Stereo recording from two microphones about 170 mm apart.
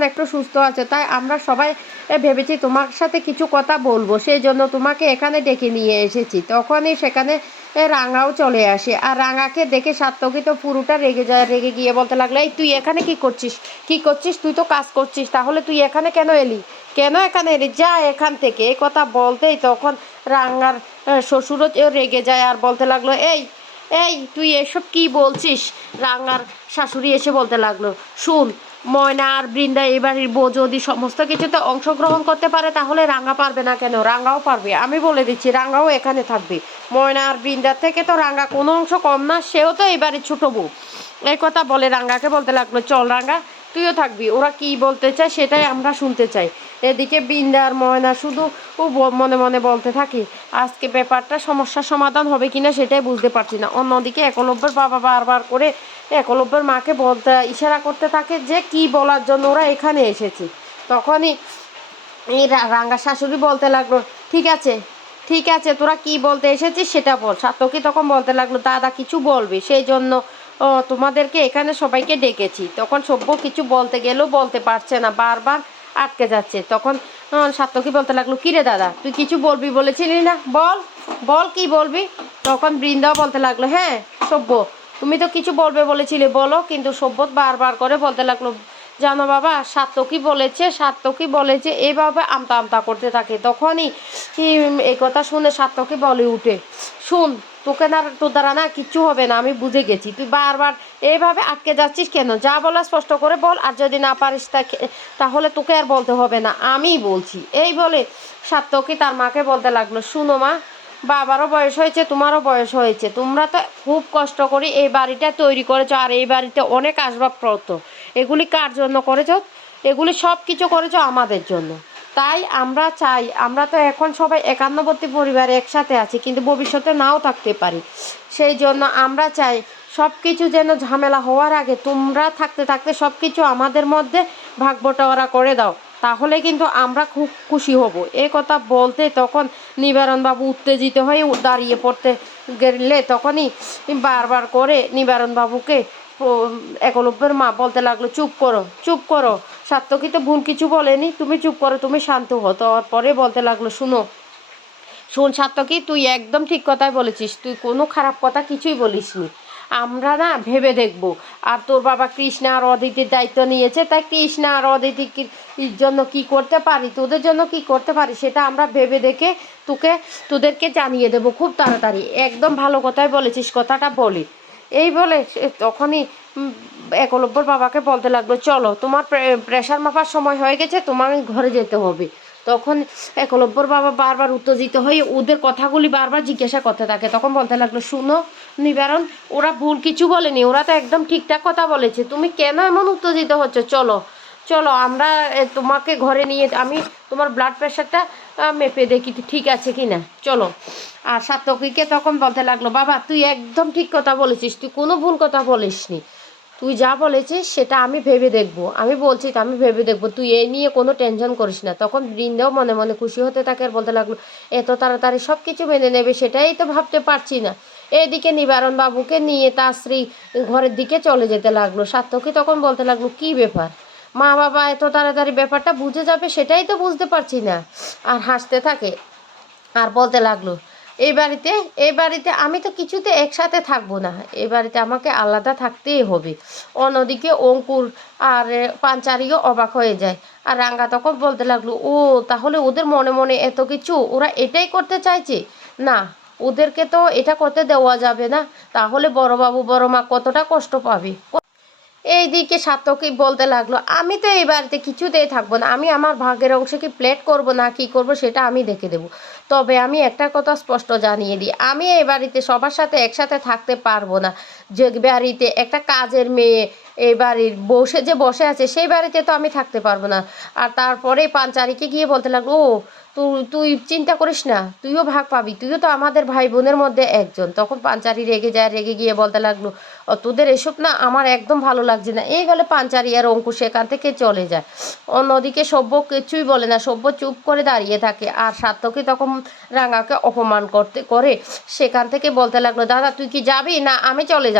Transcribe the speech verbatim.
একটু সুস্থ আছে, তাই আমরা সবাই ভেবেছি তোমার সাথে কিছু কথা বলবো, সেই জন্য তোমাকে এখানে ডেকে নিয়ে এসেছি। তখনই সেখানে রাঙাও চলে আসে, আর রাঙাকে দেখে সাত্তকী তো পুরোটা রেগে যায়, রেগে গিয়ে বলতে লাগলো, এই তুই এখানে কি করছিস কি করছিস তুই তো কাজ করছিস, তাহলে তুই এখানে কেন এলি কেন এখানে এলি যা এখান থেকে। এই কথা বলতেই তখন রাঙার শ্বশুরও রেগে যায় আর বলতে লাগলো, এই এই তুই এসব কি বলছিস। রাঙার শাশুড়ি এসে বলতে লাগলো, শুন ময়না আর বৃন্দা এবার বউ যদি সমস্ত কিছুতে অংশগ্রহণ করতে পারে তাহলে রাঙা পারবে না কেন, রাঙাও পারবে, আমি বলে দিচ্ছি রাঙাও এখানে থাকবে। ময়না আর বৃন্দার থেকে তো রাঙা কোনো অংশ কম না, সেও তো এবারে ছোটো বউ। এই কথা বলে রাঙাকে বলতে লাগলো, চল রাঙা তুইও থাকবি, ওরা কি বলতে চায় সেটাই আমরা শুনতে চাই। এদিকে বৃন্দা আর ময়না শুধু মনে মনে বলতে থাকি, আজকে ব্যাপারটা সমস্যার সমাধান হবে কিনা সেটাই বুঝতে পারছি না। অন্যদিকে একলব্যের বাবা বারবার করে একলব্যের মাকে বলতে ইশারা করতে থাকে যে কি বলার জন্য ওরা এখানে এসেছে। তখনই এই রাঙা শাশুড়ি বলতে লাগলো, ঠিক আছে ঠিক আছে তোরা কি বলতে এসেছিস সেটা বল। সাত্তকী তখন বলতে লাগলো, দাদা কিছু বলবে সেই জন্য ও তোমাদেরকে এখানে সবাইকে ডেকেছি। তখন সভ্য কিছু বলতে গেলেও বলতে পারছে না, বারবার আটকে যাচ্ছে। তখন সাত্তকী বলতে লাগলো, কিরে দাদা তুই কিছু বলবি বলেছিলি না, বল বল কি বলবি। তখন বৃন্দাও বলতে লাগলো, হ্যাঁ সভ্য তুমি তো কিছু বলবে বলেছিলে বলো। কিন্তু সভ্য বারবার করে বলতে লাগলো, জানো বাবা সাত্তকী বলেছে সাত্তকী বলেছে এইভাবে আমতা আমতা করতে থাকে। তখনই এই কথা শুনে সাত্তকী বলে উঠে, শুন তোকে না তোর দ্বারা না কিচ্ছু হবে না, আমি বুঝে গেছি, তুই বারবার এইভাবে আটকে যাচ্ছিস কেন, যা বলা স্পষ্ট করে বল, আর যদি না পারিস তাহলে তোকে আর বলতে হবে না, আমি বলছি। এই বলে সাত্তকী তার মাকে বলতে লাগলো, শুনো মা বাবারও বয়স হয়েছে তোমারও বয়স হয়েছে, তোমরা তো খুব কষ্ট করে এই বাড়িটা তৈরি করেছো, আর এই বাড়িতে অনেক আসবাবপত্র, এগুলি কার জন্য করেছো, এগুলি সব কিছু করেছো আমাদের জন্য। তাই আমরা চাই, আমরা তো এখন সবাই একান্নবর্তী পরিবারে একসাথে আছি, কিন্তু ভবিষ্যতে নাও থাকতে পারি, সেই জন্য আমরা চাই সব কিছু যেন ঝামেলা হওয়ার আগে তোমরা থাকতে থাকতে সব কিছু আমাদের মধ্যে ভাগ বটোয়ারা করে দাও, তাহলে কিন্তু আমরা খুব খুশি হব। এই কথা বলতে তখন নিবারণবাবু উত্তেজিত হয়ে দাঁড়িয়ে পড়তে গেলে তখনই বারবার করে নিবারণবাবুকে একলব্যের মা বলতে লাগলো, চুপ করো চুপ করো, সাত্তকী তো ভুল কিছু বলেনি, তুমি চুপ করো, তুমি শান্ত হো। তারপরে বলতে লাগলো, শুনো শোন সাত্তকী তুই একদম ঠিক কথাই বলেছিস, তুই কোনো খারাপ কথা কিছুই বলিসনি, আমরা না ভেবে দেখব। আর তোর বাবা কৃষ্ণা আর অদিতির দায়িত্ব নিয়েছে, তাই কৃষ্ণা আর অদিতির জন্য কি করতে পারি, তোদের জন্য কি করতে পারি সেটা আমরা ভেবে দেখে তোকে তোদেরকে জানিয়ে দেব খুব তাড়াতাড়ি। একদম ভালো কথাই বলেছিস, কথাটা বলি। এই বলে তখনই একলব্যের বাবাকে বলতে লাগলো, চলো তোমার প্রেশার মাপার সময় হয়ে গেছে, তোমার ঘরে যেতে হবে। তখন একলব্যের বাবা বারবার উত্তেজিত হয়ে ওদের কথাগুলি বারবার জিজ্ঞাসা করতে থাকে। তখন বলতে লাগলো, শুনো নিবারণ ওরা ভুল কিছু বলেনি, ওরা তো একদম ঠিকঠাক কথা বলেছে, তুমি কেন এমন উত্তেজিত হচ্ছ, চলো চলো আমরা তোমাকে ঘরে নিয়ে, আমি তোমার ব্লাড প্রেশারটা মেপে দেখি ঠিক আছে কি না, চলো। আর সাত্তকীকে তখন বলতে লাগলো, বাবা তুই একদম ঠিক কথা বলেছিস, তুই কোনো ভুল কথা বলিসনি, তুই যা বলেছিস সেটা আমি ভেবে দেখবো, আমি বলছি তো আমি ভেবে দেখবো, তুই এই নিয়ে কোনো টেনশন করিস না। তখন বৃন্দাও মনে মনে খুশি হতে থাকে আর বলতে লাগলো, এত তাড়াতাড়ি সব কিছু মেনে নেবে সেটাই তো ভাবতে পারছি না। এদিকে নিবারণ বাবুকে নিয়ে তার স্ত্রী ঘরের দিকে চলে যেতে লাগলো। সাত্তকী তখন বলতে লাগলো, কি ব্যাপার মা বাবা এত তাড়াতাড়ি ব্যাপারটা বুঝে যাবে সেটাই তো বুঝতে পারছি না। আর হাসতে থাকে আর বলতে লাগলো, এই বাড়িতে এই বাড়িতে আমি তো কিছুতে একসাথে থাকবো না, এই বাড়িতে আমাকে আলাদা থাকতেই হবে। অন্যদিকে অঙ্কুর আর পাঞ্চারিও অবাক হয়ে যায়। আর রাঙ্গা তখন বলতে লাগলো, ও তাহলে ওদের মনে মনে এত কিছু, ওরা এটাই করতে চাইছে না, ওদেরকে তো এটা করতে দেওয়া যাবে না, তাহলে বড়বাবু বড় মা কতটা কষ্ট পাবে। এইদিকে সাত্তকী বলতে লাগলো, আমি তো এই বাড়িতে কিছুতেই থাকবো না, আমি আমার ভাগের অংশে কি প্লেট করব না কি করব সেটা আমি দেখে দেব, তবে আমি একটা কথা স্পষ্ট জানিয়ে দিই, আমি এই বাড়িতে সবার সাথে একসাথে থাকতে পারবো না। যে বাড়িতে একটা কাজের মেয়ে এই বাড়ির বসে যে বসে আছে সেই বাড়িতে তো আমি থাকতে পারবো না। আর তারপরে পাঞ্চারিকে গিয়ে বলতে লাগলো, ও তুই তুই চিন্তা করিস না, তুইও ভাগ পাবি, তুইও তো আমাদের ভাই বোনের মধ্যে একজন। তখন পাঞ্চারি রেগে যায়, রেগে গিয়ে বলতে লাগলো, তোদের এসব না আমার একদম ভালো লাগছে না। এই বলে পাঞ্চারি আর অঙ্কুশ সেখান থেকে চলে যায়। অন্যদিকে সভ্য কিছুই বলে না, সভ্য চুপ করে দাঁড়িয়ে থাকে। আর সাত্তকী তখন রাঙাকে অপমান করতে করে সেখান থেকে বলতে লাগলো, দাদা তুই কি যাবি না আমি চলে যাব?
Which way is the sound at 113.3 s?
10° left (ahead or behind).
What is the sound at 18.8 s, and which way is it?
Speech, 15° left (ahead or behind).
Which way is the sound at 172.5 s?
5° left (ahead or behind).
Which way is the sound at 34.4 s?
5° left (ahead or behind).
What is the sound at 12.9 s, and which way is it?
Speech, 5° left (ahead or behind).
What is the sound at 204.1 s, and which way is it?
Speech, 25° left (ahead or behind).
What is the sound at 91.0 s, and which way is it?
Speech, 10° right (ahead or behind).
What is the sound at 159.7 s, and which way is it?
A woman's voice, 5° left (ahead or behind).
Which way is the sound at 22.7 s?
15° left (ahead or behind).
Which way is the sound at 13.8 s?
10° right (ahead or behind).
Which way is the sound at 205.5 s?
20° left (ahead or behind).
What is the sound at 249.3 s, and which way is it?
A woman's voice, 25° left (ahead or behind).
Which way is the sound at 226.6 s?
25° left (ahead or behind).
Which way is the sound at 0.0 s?
15° left (ahead or behind).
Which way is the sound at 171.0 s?
25° left (ahead or behind).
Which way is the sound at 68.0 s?
10° left (ahead or behind).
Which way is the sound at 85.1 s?
15° left (ahead or behind).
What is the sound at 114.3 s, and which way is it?
A woman's voice, 5° right (ahead or behind).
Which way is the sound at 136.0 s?
10° left (ahead or behind).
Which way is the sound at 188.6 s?
10° left (ahead or behind).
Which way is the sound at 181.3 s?
10° left (ahead or behind).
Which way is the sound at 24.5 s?
10° left (ahead or behind).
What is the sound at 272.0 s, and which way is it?
Speech, 20° left (ahead or behind).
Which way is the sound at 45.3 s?
10° left (ahead or behind).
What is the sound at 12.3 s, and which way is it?
A woman's voice, 25° left (ahead or behind).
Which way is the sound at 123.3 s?
5° left (ahead or behind).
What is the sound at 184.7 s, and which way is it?
Speech, 50° left (ahead or behind).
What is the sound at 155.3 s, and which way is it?
Speech, 5° left (ahead or behind).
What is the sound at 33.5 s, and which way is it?
Speech, 15° right (ahead or behind).